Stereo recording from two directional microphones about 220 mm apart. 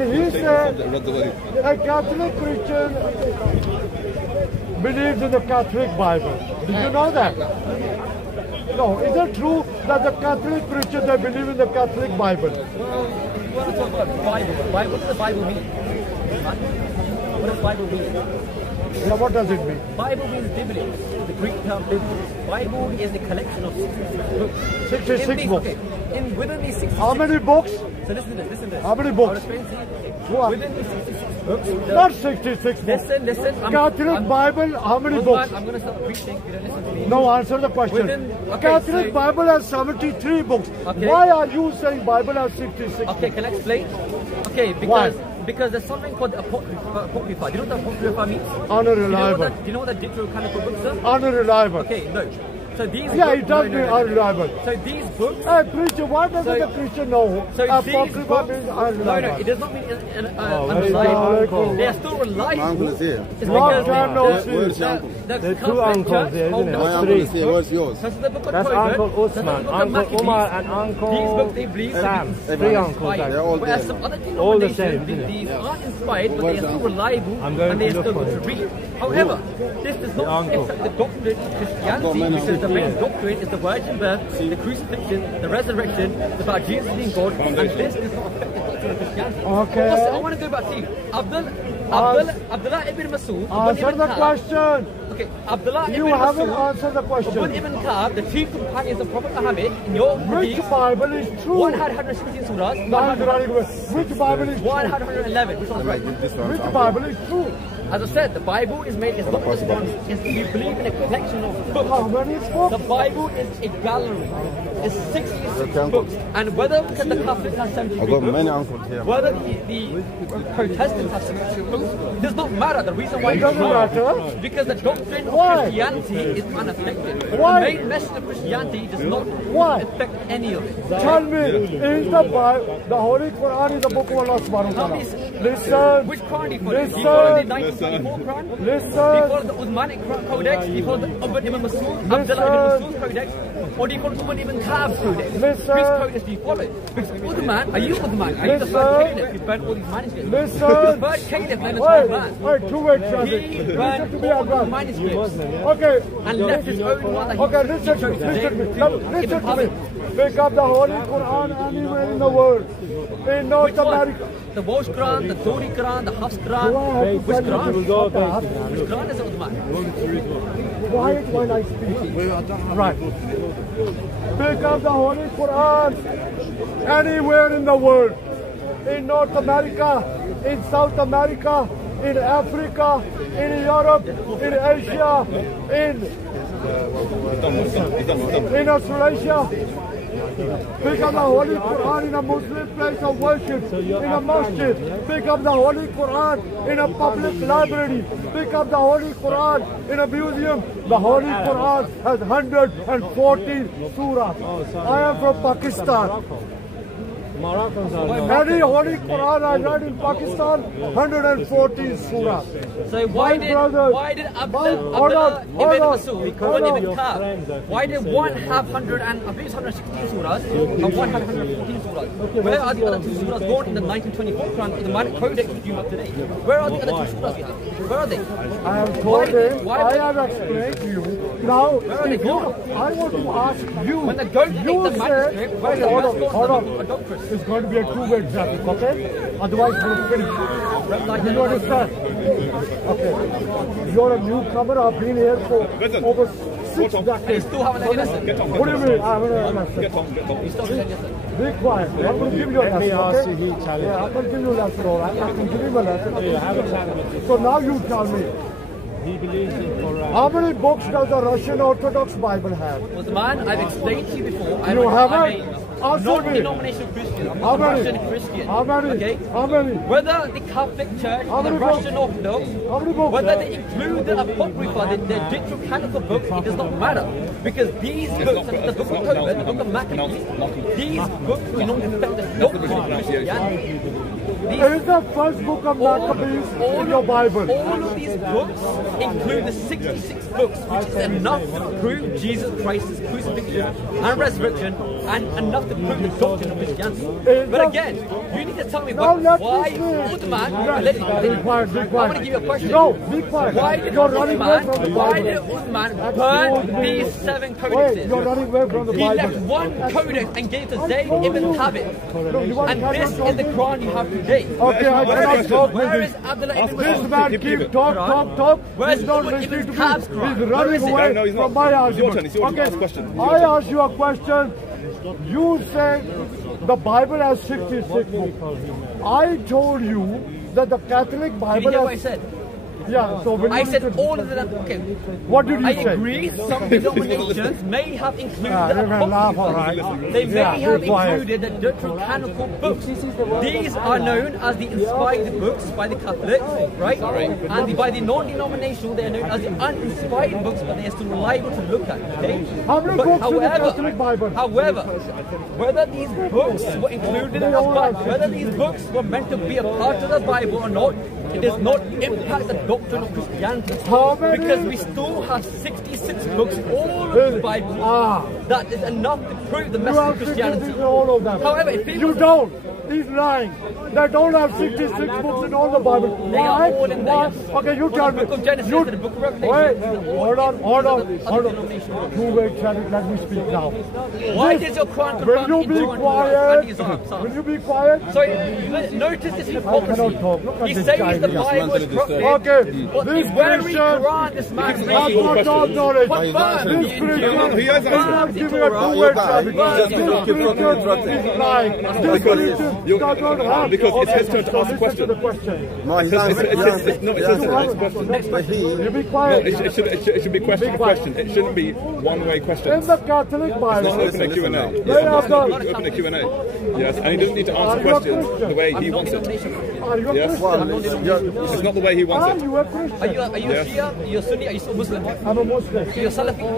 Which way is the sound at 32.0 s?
5° left (ahead or behind).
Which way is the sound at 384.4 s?
5° right (ahead or behind).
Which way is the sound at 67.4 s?
20° right (ahead or behind).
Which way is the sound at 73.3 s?
15° right (ahead or behind).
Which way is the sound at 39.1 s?
5° left (ahead or behind).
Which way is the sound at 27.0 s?
5° left (ahead or behind).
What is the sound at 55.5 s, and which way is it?
Speech, 5° left (ahead or behind).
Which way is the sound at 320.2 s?
5° left (ahead or behind).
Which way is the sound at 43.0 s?
5° right (ahead or behind).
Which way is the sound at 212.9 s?
5° right (ahead or behind).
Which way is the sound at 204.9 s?
10° left (ahead or behind).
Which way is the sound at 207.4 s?
20° left (ahead or behind).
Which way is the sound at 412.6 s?
10° left (ahead or behind).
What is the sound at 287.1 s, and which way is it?
Speech, 10° left (ahead or behind).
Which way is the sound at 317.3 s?
55° left (ahead or behind).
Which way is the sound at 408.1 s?
10° right (ahead or behind).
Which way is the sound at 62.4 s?
10° right (ahead or behind).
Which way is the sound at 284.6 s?
10° left (ahead or behind).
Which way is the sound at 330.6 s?
10° left (ahead or behind).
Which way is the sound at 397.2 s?
55° left (ahead or behind).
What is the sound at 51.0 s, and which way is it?
A man's voice, 5° left (ahead or behind).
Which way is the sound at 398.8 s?
20° right (ahead or behind).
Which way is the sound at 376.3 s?
10° right (ahead or behind).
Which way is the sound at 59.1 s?
5° right (ahead or behind).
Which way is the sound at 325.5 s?
10° left (ahead or behind).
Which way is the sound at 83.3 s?
5° right (ahead or behind).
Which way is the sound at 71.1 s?
5° right (ahead or behind).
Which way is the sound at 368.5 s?
5° right (ahead or behind).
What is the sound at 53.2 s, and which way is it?
A man's voice, 5° left (ahead or behind).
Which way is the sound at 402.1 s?
10° right (ahead or behind).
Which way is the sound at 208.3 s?
10° left (ahead or behind).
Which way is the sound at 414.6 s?
10° right (ahead or behind).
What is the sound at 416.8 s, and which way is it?
Speech, 40° left (ahead or behind).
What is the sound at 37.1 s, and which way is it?
Speech, 5° left (ahead or behind).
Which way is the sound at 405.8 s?
15° right (ahead or behind).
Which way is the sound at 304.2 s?
5° right (ahead or behind).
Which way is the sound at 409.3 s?
45° left (ahead or behind).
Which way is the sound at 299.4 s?
Centre (ahead or behind).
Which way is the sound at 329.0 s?
10° left (ahead or behind).